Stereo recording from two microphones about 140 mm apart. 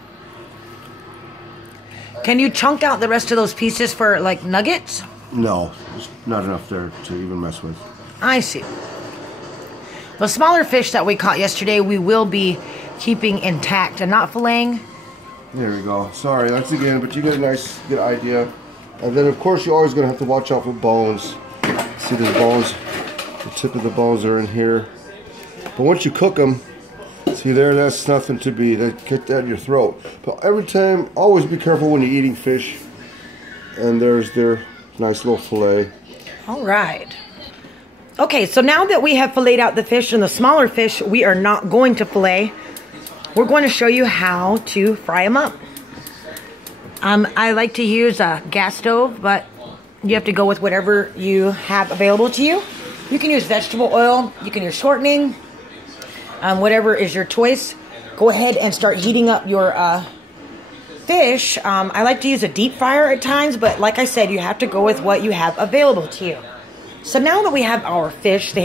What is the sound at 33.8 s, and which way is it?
Speech, 55° right (ahead or behind).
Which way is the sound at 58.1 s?
30° right (ahead or behind).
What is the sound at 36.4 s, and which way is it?
Speech, centre (ahead or behind).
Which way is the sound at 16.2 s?
50° right (ahead or behind).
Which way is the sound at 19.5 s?
40° right (ahead or behind).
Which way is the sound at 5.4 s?
55° right (ahead or behind).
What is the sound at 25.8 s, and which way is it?
Speech, 70° right (ahead or behind).